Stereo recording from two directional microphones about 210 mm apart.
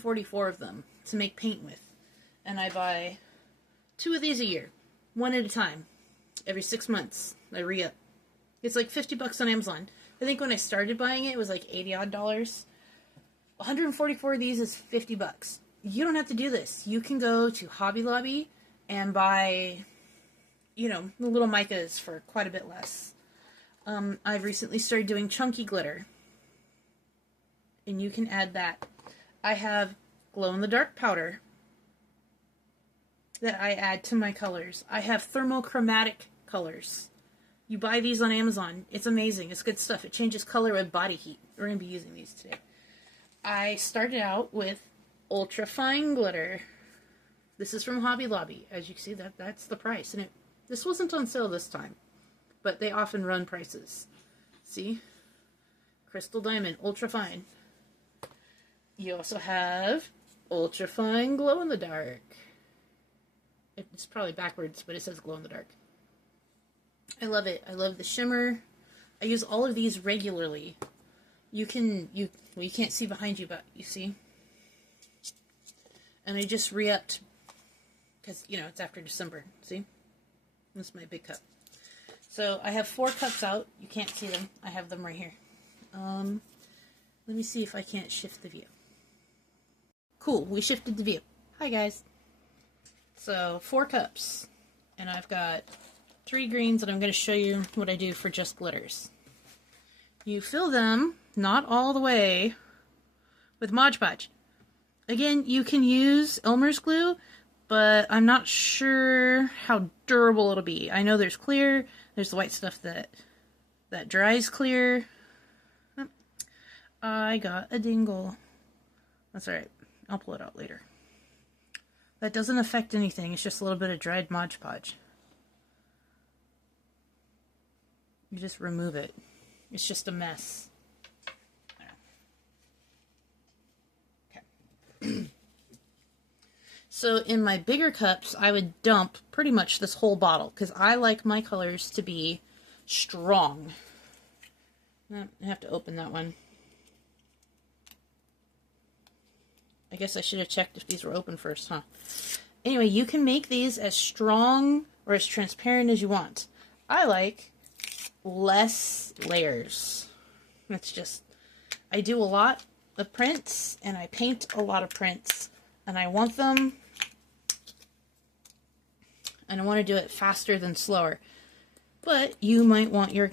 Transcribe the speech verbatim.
forty-four of them to make paint with. And I buy two of these a year. One at a time. Every six months. I re-up. It's like fifty bucks on Amazon. I think when I started buying it, it was like eighty odd dollars. one hundred forty-four of these is fifty bucks. You don't have to do this. You can go to Hobby Lobby and buy, you know, the little micas for quite a bit less. Um, I've recently started doing chunky glitter. And you can add that. I have glow-in-the-dark powder that I add to my colors. I have thermochromatic colors. You buy these on Amazon. It's amazing. It's good stuff. It changes color with body heat. We're going to be using these today. I started out with ultra fine glitter. This is from Hobby Lobby. As you can see, that that's the price. And it this wasn't on sale this time, but they often run prices. See? Crystal Diamond, ultra fine. You also have ultra fine glow in the dark. It's probably backwards, but it says glow in the dark. I love it. I love the shimmer. I use all of these regularly. You can, you, well, you can't see behind you, but you see? And I just re-upped, because, you know, it's after December. See? That's my big cup. So I have four cups out. You can't see them. I have them right here. Um, let me see if I can't shift the view. Cool, we shifted the view. Hi, guys. So, four cups. And I've got three greens, and I'm going to show you what I do for just glitters. You fill them, not all the way, with Mod Podge. Again, you can use Elmer's glue, but I'm not sure how durable it'll be. I know there's clear, there's the white stuff that that dries clear. Oh, I got a dingle. That's alright. I'll pull it out later. That doesn't affect anything. It's just a little bit of dried Mod Podge. You just remove it. It's just a mess. Okay. So in my bigger cups, I would dump pretty much this whole bottle because I like my colors to be strong. I have to open that one. I guess I should have checked if these were open first, huh? Anyway, you can make these as strong or as transparent as you want. I like less layers. That's just, I do a lot of prints, and I paint a lot of prints, and I want them, and I want to do it faster than slower. But you might want your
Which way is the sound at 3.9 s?
5° left (ahead or behind).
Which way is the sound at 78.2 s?
5° left (ahead or behind).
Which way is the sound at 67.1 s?
10° left (ahead or behind).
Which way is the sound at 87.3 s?
10° left (ahead or behind).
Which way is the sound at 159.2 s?
30° left (ahead or behind).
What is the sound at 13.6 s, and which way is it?
Speech, 10° left (ahead or behind).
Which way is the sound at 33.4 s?
10° left (ahead or behind).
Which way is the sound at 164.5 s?
25° left (ahead or behind).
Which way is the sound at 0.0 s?
10° left (ahead or behind).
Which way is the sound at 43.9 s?
10° left (ahead or behind).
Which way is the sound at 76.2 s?
15° left (ahead or behind).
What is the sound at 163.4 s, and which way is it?
Speech, 15° left (ahead or behind).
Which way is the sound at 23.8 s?
10° left (ahead or behind).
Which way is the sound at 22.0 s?
10° left (ahead or behind).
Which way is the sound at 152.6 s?
35° left (ahead or behind).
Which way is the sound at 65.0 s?
5° left (ahead or behind).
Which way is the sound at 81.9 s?
10° left (ahead or behind).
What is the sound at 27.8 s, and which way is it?
Speech, 10° left (ahead or behind).